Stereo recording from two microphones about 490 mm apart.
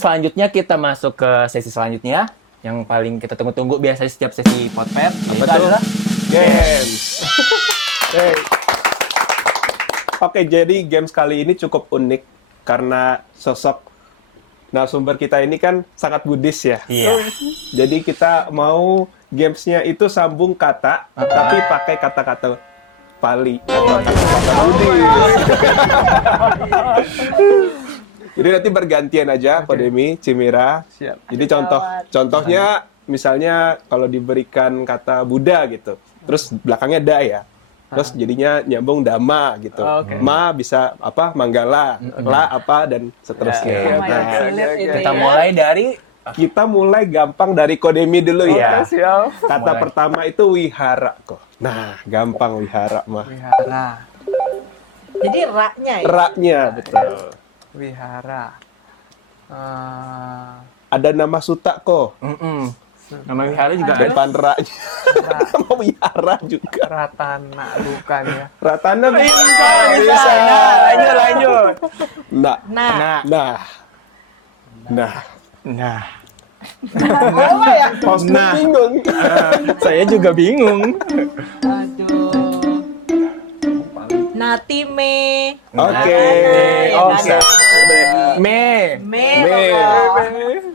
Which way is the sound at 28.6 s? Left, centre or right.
Left.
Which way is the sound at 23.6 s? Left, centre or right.
Centre.